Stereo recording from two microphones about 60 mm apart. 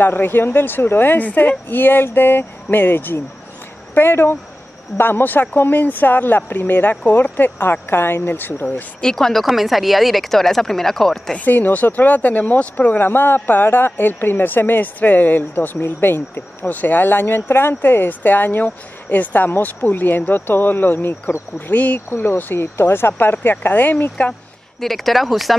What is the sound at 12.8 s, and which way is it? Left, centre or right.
Speech, left.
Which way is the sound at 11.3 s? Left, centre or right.
Left.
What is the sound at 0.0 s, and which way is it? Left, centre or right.
Speech, left.